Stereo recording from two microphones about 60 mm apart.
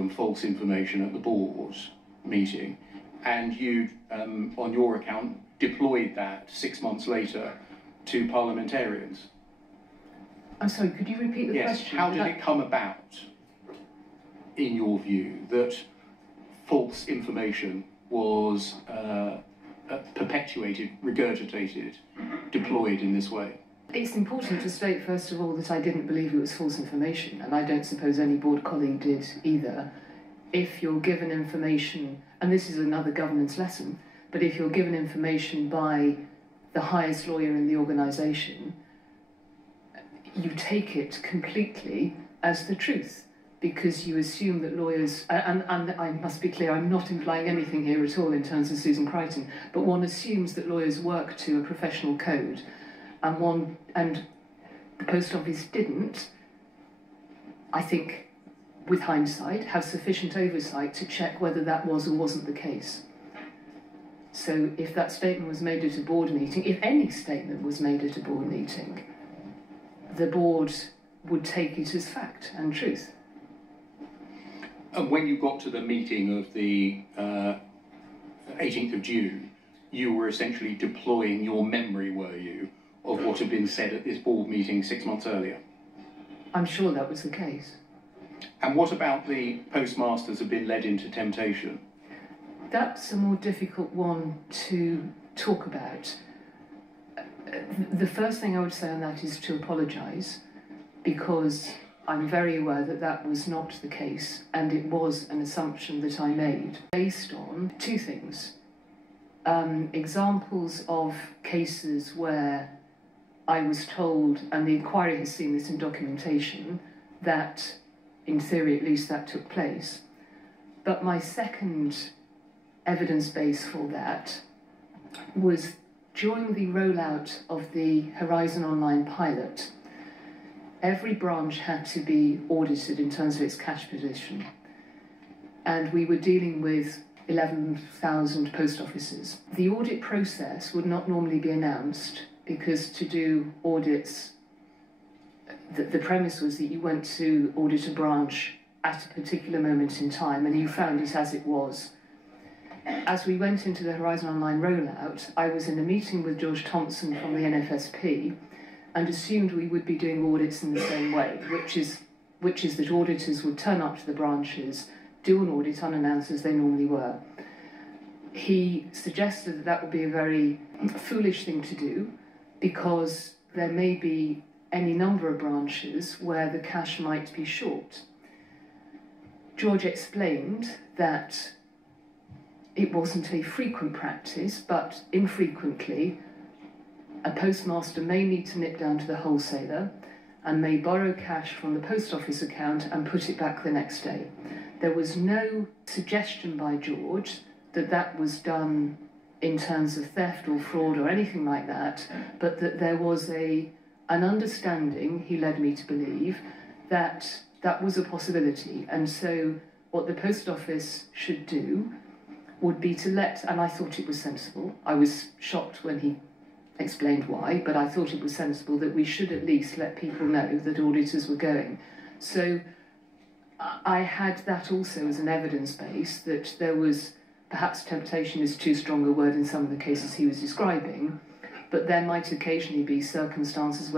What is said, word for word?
false information at the board's meeting, and you, um, on your account, deployed that six months later to parliamentarians. I'm sorry, could you repeat the yes. question? How did that... it come about, in your view, that false information was uh, uh, perpetuated, regurgitated, deployed in this way? It's important to state, first of all, that I didn't believe it was false information, and I don't suppose any board colleague did either. If you're given information, and this is another governance lesson, but if you're given information by the highest lawyer in the organisation, you take it completely as the truth, because you assume that lawyers, and, and I must be clear, I'm not implying anything here at all in terms of Susan Crichton, but one assumes that lawyers work to a professional code, and one, and the Post Office didn't, I think, with hindsight, have sufficient oversight to check whether that was or wasn't the case. So if that statement was made at a board meeting, if any statement was made at a board meeting, the board would take it as fact and truth. And when you got to the meeting of the uh, eighteenth of June, you were essentially deploying your memory, were you, of what had been said at this board meeting six months earlier? I'm sure that was the case. And what about the postmasters have been led into temptation? That's a more difficult one to talk about. The first thing I would say on that is to apologise, because I'm very aware that that was not the case, and it was an assumption that I made based on two things. Um, examples of cases where I was told, and the inquiry has seen this in documentation, that, in theory at least, that took place. But my second evidence base for that was during the rollout of the Horizon Online pilot. Every branch had to be audited in terms of its cash position, and we were dealing with eleven thousand post offices. The audit process would not normally be announced, because to do audits, the, the premise was that you went to audit a branch at a particular moment in time, and you found it as it was. As we went into the Horizon Online rollout, I was in a meeting with George Thompson from the N F S P and assumed we would be doing audits in the same way, which is, which is that auditors would turn up to the branches, do an audit unannounced as they normally were. He suggested that that would be a very foolish thing to do, because there may be any number of branches where the cash might be short. George explained that it wasn't a frequent practice, but infrequently, a postmaster may need to nip down to the wholesaler and may borrow cash from the post office account and put it back the next day. There was no suggestion by George that that was done in terms of theft or fraud or anything like that, but that there was a, an understanding, he led me to believe, that that was a possibility. And so what the post office should do would be to let, and I thought it was sensible, I was shocked when he explained why, but I thought it was sensible that we should at least let people know that auditors were going. So I had that also as an evidence base, that there was, perhaps temptation is too strong a word in some of the cases he was describing, but there might occasionally be circumstances where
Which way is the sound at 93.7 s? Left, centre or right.
Centre.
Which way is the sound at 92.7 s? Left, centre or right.
Centre.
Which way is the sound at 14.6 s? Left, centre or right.
Centre.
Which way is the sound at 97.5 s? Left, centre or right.
Centre.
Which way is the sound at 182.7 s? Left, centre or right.
Centre.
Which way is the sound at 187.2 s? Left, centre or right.
Centre.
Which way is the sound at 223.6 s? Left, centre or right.
Centre.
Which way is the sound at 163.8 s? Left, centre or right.
Centre.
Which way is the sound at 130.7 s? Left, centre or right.
Centre.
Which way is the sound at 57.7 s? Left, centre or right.
Centre.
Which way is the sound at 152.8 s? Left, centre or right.
Centre.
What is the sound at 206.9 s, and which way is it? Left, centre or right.
Speech, centre.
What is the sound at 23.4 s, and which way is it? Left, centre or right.
Speech, centre.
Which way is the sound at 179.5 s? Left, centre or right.
Centre.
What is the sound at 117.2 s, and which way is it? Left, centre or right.
A man's voice, centre.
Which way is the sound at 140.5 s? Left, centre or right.
Centre.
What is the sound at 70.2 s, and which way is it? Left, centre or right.
Speech, centre.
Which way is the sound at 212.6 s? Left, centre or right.
Centre.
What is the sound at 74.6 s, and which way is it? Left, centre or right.
Speech, centre.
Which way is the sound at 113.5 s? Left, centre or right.
Centre.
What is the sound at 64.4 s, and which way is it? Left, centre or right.
Speech, centre.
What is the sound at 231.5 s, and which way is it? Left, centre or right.
Speech, centre.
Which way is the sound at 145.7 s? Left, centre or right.
Centre.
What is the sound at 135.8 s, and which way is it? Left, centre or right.
A man's voice, centre.